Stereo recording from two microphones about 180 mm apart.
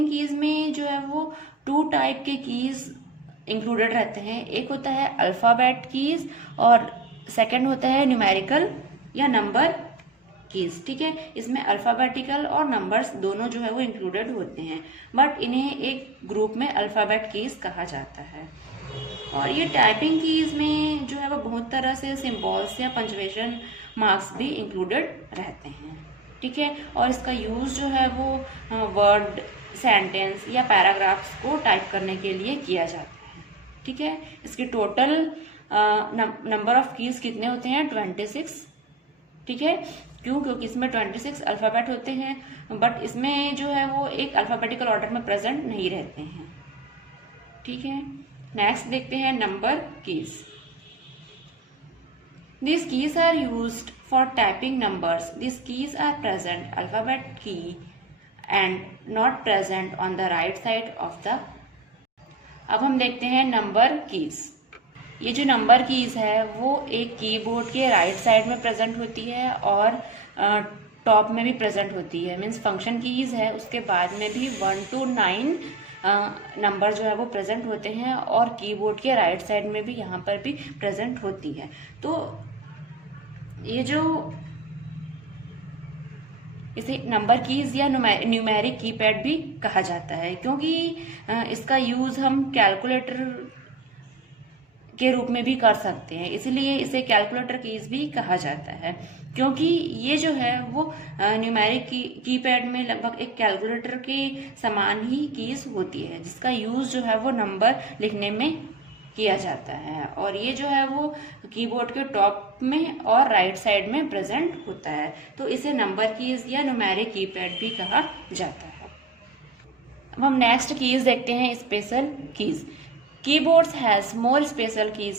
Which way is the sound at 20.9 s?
45° right (ahead or behind).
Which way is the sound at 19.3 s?
45° right (ahead or behind).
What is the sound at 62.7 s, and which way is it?
A woman's voice, 45° right (ahead or behind).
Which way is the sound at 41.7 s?
40° right (ahead or behind).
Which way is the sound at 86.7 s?
40° right (ahead or behind).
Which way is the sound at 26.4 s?
40° right (ahead or behind).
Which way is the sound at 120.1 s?
40° right (ahead or behind).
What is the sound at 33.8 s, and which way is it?
A woman's voice, 40° right (ahead or behind).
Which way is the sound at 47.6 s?
40° right (ahead or behind).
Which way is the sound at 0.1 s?
45° right (ahead or behind).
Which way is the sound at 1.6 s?
45° right (ahead or behind).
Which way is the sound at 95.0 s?
40° right (ahead or behind).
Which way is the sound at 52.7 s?
40° right (ahead or behind).